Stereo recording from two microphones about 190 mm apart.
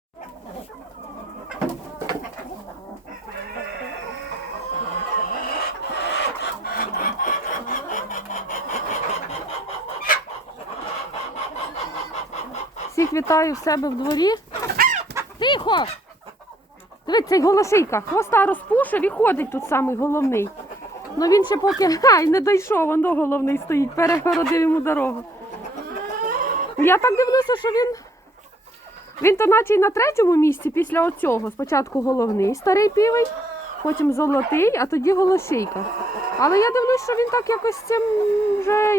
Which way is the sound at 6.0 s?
65° left (ahead or behind).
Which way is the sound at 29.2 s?
15° left (ahead or behind).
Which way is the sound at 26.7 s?
15° left (ahead or behind).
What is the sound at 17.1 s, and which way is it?
A woman's voice, 20° left (ahead or behind).